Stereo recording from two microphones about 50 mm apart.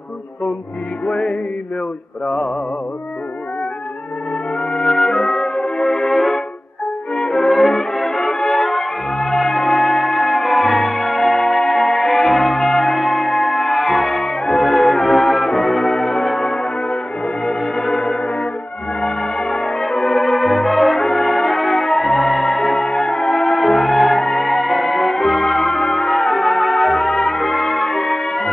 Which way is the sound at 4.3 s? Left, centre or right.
Centre.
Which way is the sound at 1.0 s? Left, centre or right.
Centre.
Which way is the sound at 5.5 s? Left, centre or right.
Centre.